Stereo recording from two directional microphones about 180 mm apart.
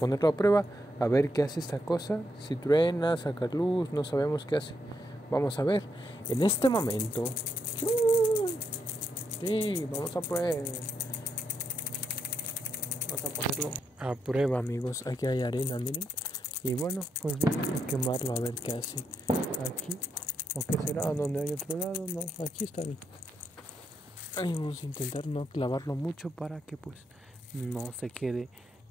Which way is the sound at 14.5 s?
10° left (ahead or behind).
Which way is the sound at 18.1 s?
30° left (ahead or behind).